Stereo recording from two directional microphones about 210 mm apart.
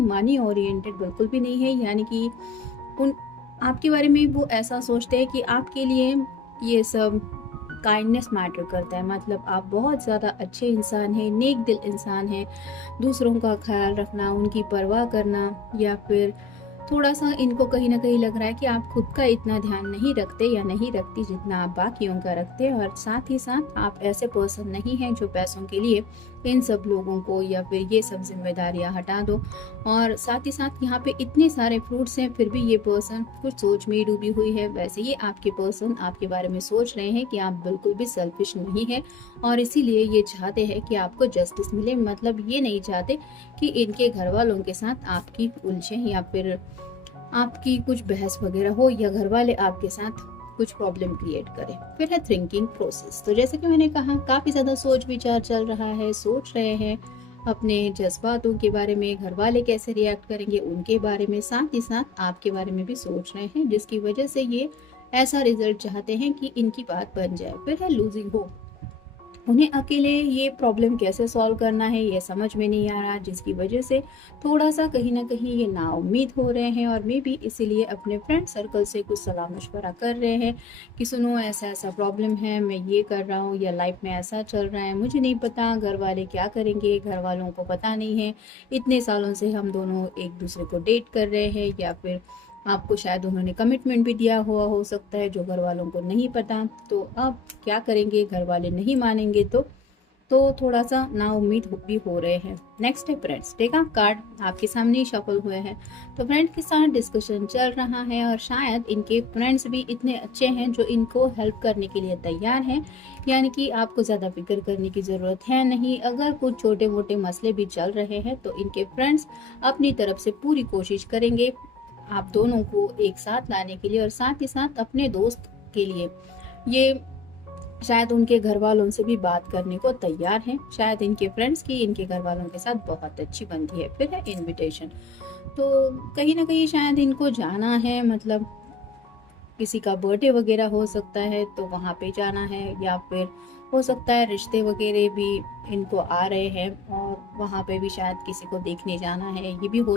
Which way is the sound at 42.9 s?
35° left (ahead or behind).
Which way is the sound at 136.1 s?
30° left (ahead or behind).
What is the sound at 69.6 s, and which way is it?
A woman's voice, 30° left (ahead or behind).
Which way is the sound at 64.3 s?
35° left (ahead or behind).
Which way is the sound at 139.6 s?
30° left (ahead or behind).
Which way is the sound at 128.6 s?
30° left (ahead or behind).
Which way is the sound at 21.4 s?
40° left (ahead or behind).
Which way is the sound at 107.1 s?
35° left (ahead or behind).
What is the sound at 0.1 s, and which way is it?
A woman's voice, 35° left (ahead or behind).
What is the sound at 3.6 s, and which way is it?
A woman's voice, 40° left (ahead or behind).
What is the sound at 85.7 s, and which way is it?
A woman's voice, 30° left (ahead or behind).